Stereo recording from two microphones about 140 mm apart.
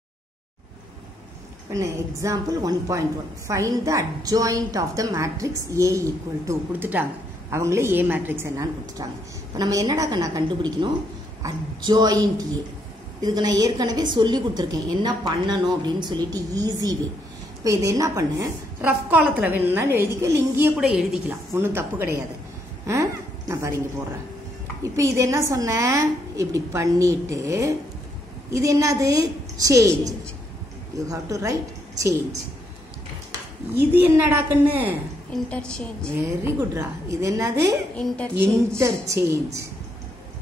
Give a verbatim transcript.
Example one point one. Find the adjoint of the matrix A equal to. கொடுத்துட்டாங்க. அவங்களே A matrix என்னன்னு கொடுத்துட்டாங்க. இப்போ நம்ம என்னடா கண்ணா கண்டுபிடிக்கணும்? Adjoint A. இதுக்கு நான் ஏற்கனவே சொல்லி கொடுத்துருக்கேன். என்ன பண்ணணும் அப்படின்னு சொல்லிட்டு ஈஸி வே. இப்போ இது என்ன பண்ண? ரஃப் காலத்தில் வேணும்னாலும் எழுதிக்க, இல்லை இங்கேயே கூட எழுதிக்கலாம். ஒன்றும் தப்பு கிடையாது. நான் பாரு இங்கே போடுறேன். இப்போ இது என்ன சொன்னேன்? இப்படி பண்ணிட்டு இது என்னது? Change. You have to write change. இது என்னடா கண்ணு? Interchange. Very good ரா. இது என்னது? Interchange. Interchange.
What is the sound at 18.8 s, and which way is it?
A woman's voice, 10° right (ahead or behind).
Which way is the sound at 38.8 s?
20° right (ahead or behind).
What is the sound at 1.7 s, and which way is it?
A woman's voice, 25° right (ahead or behind).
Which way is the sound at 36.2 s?
20° right (ahead or behind).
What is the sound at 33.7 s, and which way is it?
A woman's voice, 15° right (ahead or behind).